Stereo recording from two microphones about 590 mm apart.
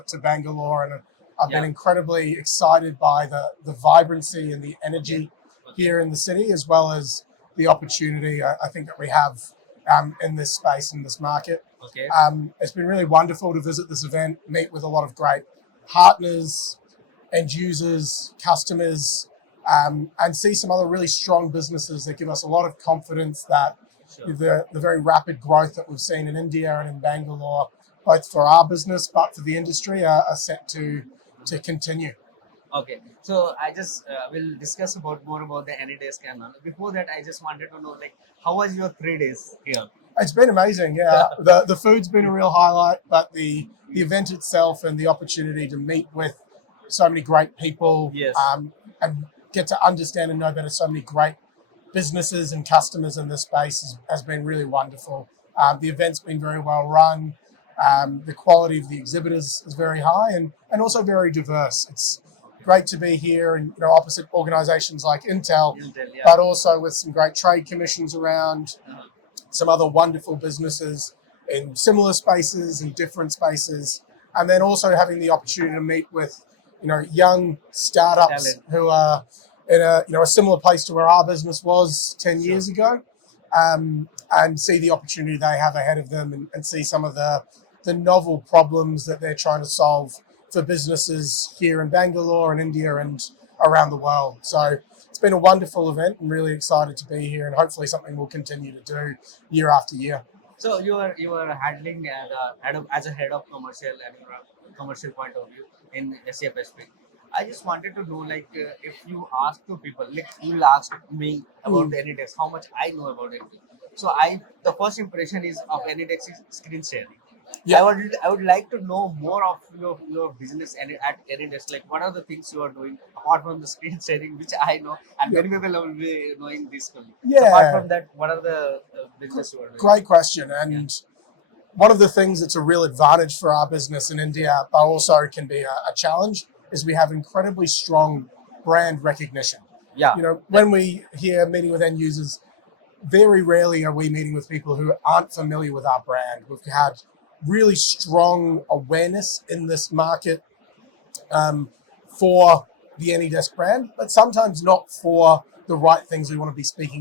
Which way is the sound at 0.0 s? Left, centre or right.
Left.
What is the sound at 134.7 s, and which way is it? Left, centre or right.
Speech, left.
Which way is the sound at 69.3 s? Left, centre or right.
Left.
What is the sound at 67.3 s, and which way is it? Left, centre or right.
Speech, left.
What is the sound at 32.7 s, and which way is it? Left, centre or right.
Speech, right.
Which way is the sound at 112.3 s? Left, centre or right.
Right.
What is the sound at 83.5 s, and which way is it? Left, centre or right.
Speech, left.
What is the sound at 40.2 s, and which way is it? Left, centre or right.
Speech, left.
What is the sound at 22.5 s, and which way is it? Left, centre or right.
Speech, left.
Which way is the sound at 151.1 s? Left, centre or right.
Left.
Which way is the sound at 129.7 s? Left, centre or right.
Left.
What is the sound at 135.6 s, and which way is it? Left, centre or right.
Speech, left.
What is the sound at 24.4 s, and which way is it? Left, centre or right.
Speech, left.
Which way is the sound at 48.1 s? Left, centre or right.
Right.